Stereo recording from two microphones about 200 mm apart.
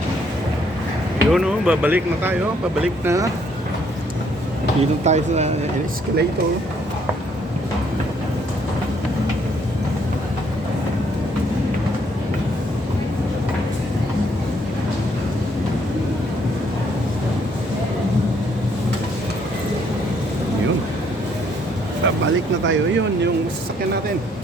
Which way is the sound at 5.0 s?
35° right (ahead or behind).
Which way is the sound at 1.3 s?
Centre (ahead or behind).